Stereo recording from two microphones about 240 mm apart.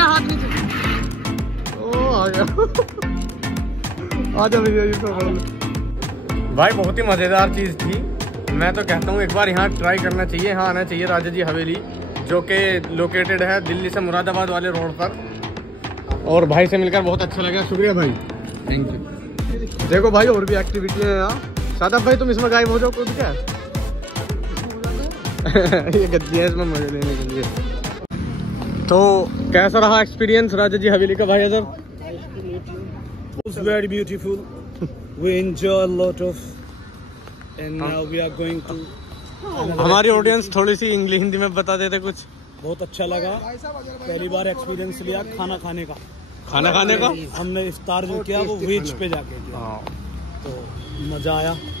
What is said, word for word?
हाथ नीचे। ओ आ गया। आजा भैया ये पकड़ लो। भाई बहुत ही मजेदार चीज थी। मैं तो कहता हूँ एक बार यहाँ ट्राई करना चाहिए, यहाँ आना चाहिए राजा जी हवेली, जो कि लोकेटेड है दिल्ली से मुरादाबाद वाले रोड पर। और भाई से मिलकर बहुत अच्छा लगा, शुक्रिया भाई, थैंक यू। देखो भाई और भी एक्टिविटी है यहाँ। शादाब भाई तुम इसमें गायब हो जाओ खुद क्या? ये गद्दी है इसमें मजे लेने के लिए। तो कैसा रहा एक्सपीरियंस राजा जी हवेली का भाई other? It was very beautiful. We enjoy a lot of, and now we are going to. हमारी ऑडियंस थोड़ी सी इंग्लिश हिंदी में बता देते कुछ। बहुत अच्छा लगा, पहली बार एक्सपीरियंस लिया खाना खाने का। खाना खाने का हमने इफ्तार जो किया वो वेज पे जाके किया, तो मजा आया।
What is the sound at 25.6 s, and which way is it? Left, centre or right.
Speech, centre.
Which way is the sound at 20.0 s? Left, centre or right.
Centre.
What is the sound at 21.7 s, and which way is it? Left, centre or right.
Speech, centre.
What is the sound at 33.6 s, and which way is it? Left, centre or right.
Speech, centre.